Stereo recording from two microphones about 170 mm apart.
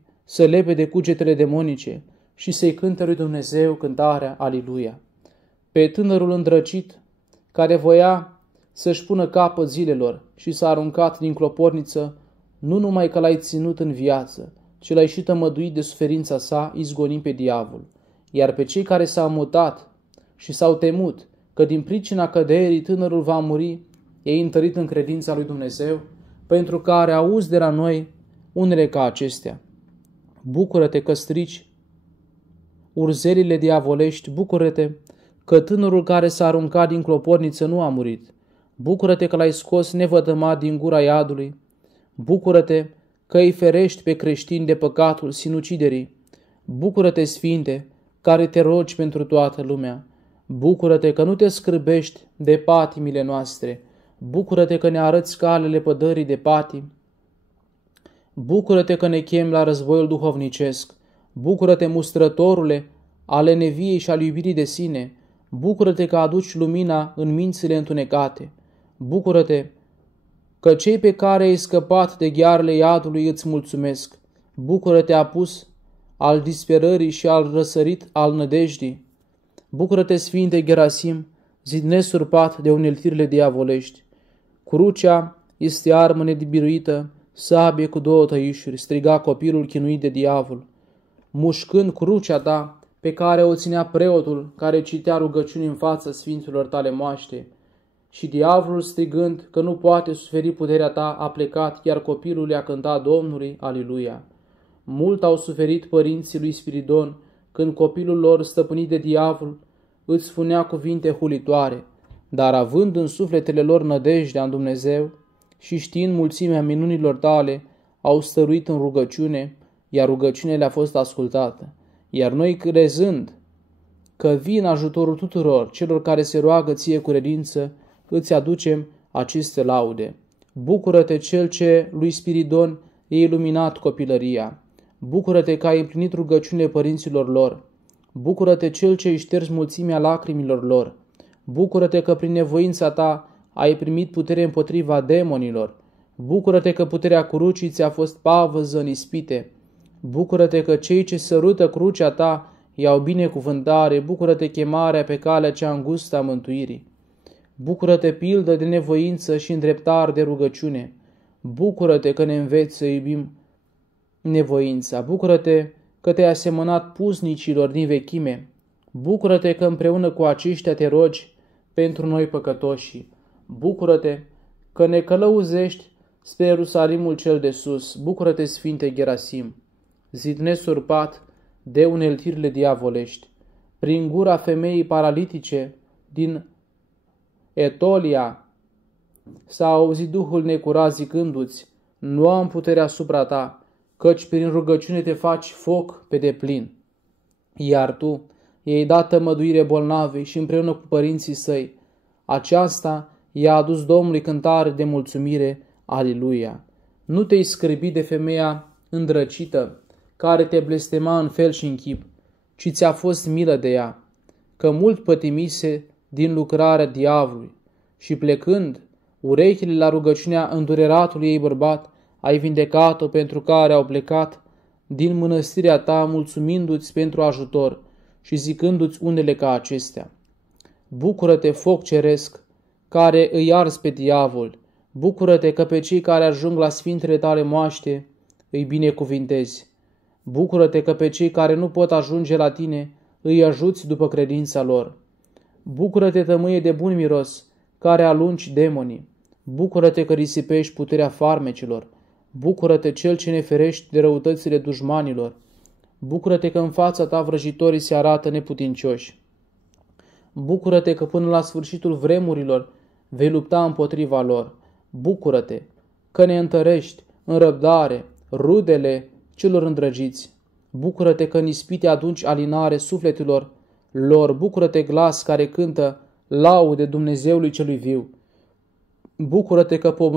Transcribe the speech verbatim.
să lepe de cugetele demonice și să-i cânte lui Dumnezeu cântarea Aliluia. Pe tânărul îndrăcit, care voia să-și pună capăt zilelor și s-a aruncat din cloporniță, nu numai că l-ai ținut în viață, ci l-ai și tămăduit de suferința sa, izgonind pe diavol. Iar pe cei care s-au mutat și s-au temut că din pricina căderii tânărul va muri, ei întărit în credința lui Dumnezeu, pentru care auzi de la noi unele ca acestea. Bucură-te că strici urzelile diavolești, bucură-te că tânărul care s-a aruncat din cloporniță nu a murit. Bucură-te că l-ai scos nevătămat din gura iadului. Bucură-te că îi ferești pe creștini de păcatul sinuciderii. Bucură-te, Sfinte, care te rogi pentru toată lumea. Bucură-te că nu te scârbești de patimile noastre. Bucură-te că ne arăți calele pădării de patim. Bucură-te că ne chem la războiul duhovnicesc. Bucură-te, mustrătorule, ale neviei și al iubirii de sine. Bucură-te că aduci lumina în mințile întunecate. Bucură-te că cei pe care ai scăpat de ghearele iadului îți mulțumesc. Bucură-te, apus al disperării și al răsărit al nădejdii. Bucură-te, Sfinte Gerasim, zid nesurpat de uneltirile diavolești. Crucea este armă nedibiruită, sabie cu două tăișuri, striga copilul chinuit de diavol. Mușcând crucea ta, pe care o ținea preotul, care citea rugăciuni în fața sfinților tale moaște, și diavolul, strigând că nu poate suferi puterea ta, a plecat, iar copilul i-a cântat Domnului Aliluia. Mult au suferit părinții lui Spiridon, când copilul lor, stăpânit de diavol, îți spunea cuvinte hulitoare, dar având în sufletele lor nădejdea în Dumnezeu și știind mulțimea minunilor tale, au stăruit în rugăciune, iar rugăciunea le-a fost ascultată. Iar noi, crezând că vii în ajutorul tuturor celor care se roagă ție cu credință, îți aducem aceste laude. Bucură-te, cel ce lui Spiridon i-a iluminat copilăria. Bucură-te că ai împlinit rugăciunile părinților lor. Bucură-te, cel ce îi ștergi mulțimea lacrimilor lor. Bucură-te că prin nevoința ta ai primit putere împotriva demonilor. Bucură-te că puterea crucii ți-a fost pavăză în ispite. Bucură-te că cei ce sărută crucea ta iau binecuvântare. Bucură-te, chemarea pe calea cea îngustă a mântuirii. Bucură-te, pildă de nevoință și îndreptare de rugăciune. Bucură-te că ne înveți să iubim nevoința. Bucură-te că te-ai asemănat pusnicilor din vechime. Bucură-te că împreună cu aceștia te rogi pentru noi păcătoși. Bucură-te că ne călăuzești spre Ierusalimul cel de sus. Bucură-te, Sfinte Gerasim, zid nesurpat de uneltirile diavolești. Prin gura femeii paralitice din Etolia s-a auzit Duhul necurat zicându-ți, nu am puterea asupra ta, căci prin rugăciune te faci foc pe deplin. Iar tu i-ai dat tămăduire bolnavei și împreună cu părinții săi, aceasta i-a adus Domnului cântare de mulțumire, Aliluia. Nu te-ai scârbi de femeia îndrăcită, care te blestema în fel și în chip, ci ți-a fost milă de ea, că mult pătimise din lucrarea diavolului și plecând urechile la rugăciunea îndureratului ei bărbat, ai vindecat-o, pentru care au plecat din mănăstirea ta, mulțumindu-ți pentru ajutor și zicându-ți unele ca acestea. Bucură-te, foc ceresc, care îi arzi pe diavol. Bucură-te că pe cei care ajung la sfintele tale moaște îi binecuvintezi. Bucură-te că pe cei care nu pot ajunge la tine îi ajuți după credința lor. Bucură-te, tămâie de bun miros, care alungi demonii. Bucură-te că risipești puterea farmecilor. Bucură-te, cel ce ne ferești de răutățile dușmanilor. Bucură-te că în fața ta vrăjitorii se arată neputincioși. Bucură-te că până la sfârșitul vremurilor vei lupta împotriva lor. Bucură-te că ne întărești în răbdare rudele celor îndrăgiți. Bucură-te că în ispite adunci alinare sufletelor lor. Bucură-te, glas care cântă laude Dumnezeului celui viu. Bucură-te că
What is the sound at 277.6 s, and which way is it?
Speech, 10° right (ahead or behind).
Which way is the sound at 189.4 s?
10° right (ahead or behind).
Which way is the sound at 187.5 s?
10° right (ahead or behind).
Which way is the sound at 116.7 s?
5° right (ahead or behind).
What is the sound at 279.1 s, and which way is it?
Speech, 5° right (ahead or behind).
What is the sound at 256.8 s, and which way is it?
Speech, 5° right (ahead or behind).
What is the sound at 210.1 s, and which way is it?
Speech, 15° right (ahead or behind).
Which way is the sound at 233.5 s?
5° right (ahead or behind).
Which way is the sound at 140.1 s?
5° right (ahead or behind).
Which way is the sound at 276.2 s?
25° right (ahead or behind).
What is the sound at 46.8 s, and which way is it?
Speech, centre (ahead or behind).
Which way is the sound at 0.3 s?
5° right (ahead or behind).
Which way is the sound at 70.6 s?
Centre (ahead or behind).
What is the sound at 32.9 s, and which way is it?
Speech, centre (ahead or behind).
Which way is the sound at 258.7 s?
5° right (ahead or behind).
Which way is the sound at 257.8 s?
25° right (ahead or behind).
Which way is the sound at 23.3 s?
5° right (ahead or behind).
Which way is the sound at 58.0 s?
Centre (ahead or behind).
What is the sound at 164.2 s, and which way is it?
Speech, 5° right (ahead or behind).